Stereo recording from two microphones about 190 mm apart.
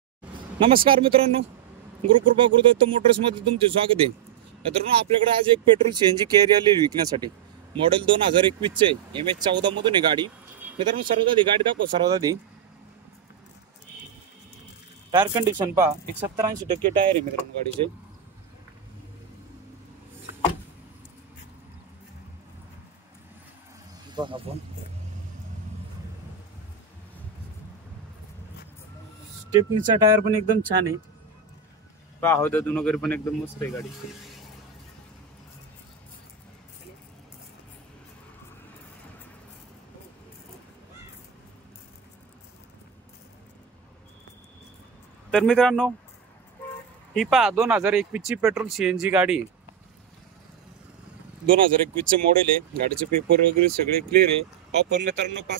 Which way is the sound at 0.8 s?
30° right (ahead or behind).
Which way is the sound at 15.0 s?
20° right (ahead or behind).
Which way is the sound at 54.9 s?
65° right (ahead or behind).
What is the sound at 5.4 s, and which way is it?
Speech, 25° right (ahead or behind).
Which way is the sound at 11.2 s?
25° right (ahead or behind).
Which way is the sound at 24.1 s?
25° right (ahead or behind).